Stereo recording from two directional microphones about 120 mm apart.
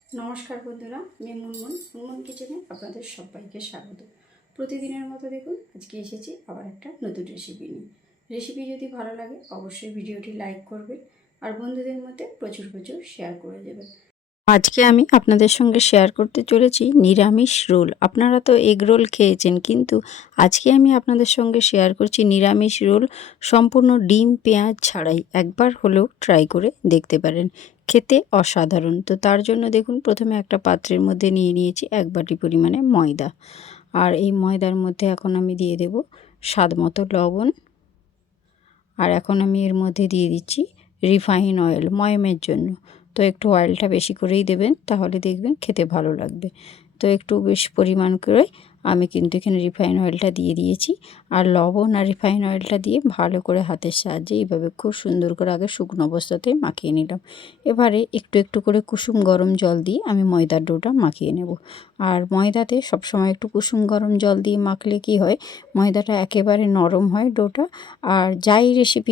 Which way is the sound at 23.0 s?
65° left (ahead or behind).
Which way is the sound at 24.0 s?
75° left (ahead or behind).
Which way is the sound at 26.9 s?
90° left.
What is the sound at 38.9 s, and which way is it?
Speech, 65° left (ahead or behind).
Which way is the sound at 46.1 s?
60° left (ahead or behind).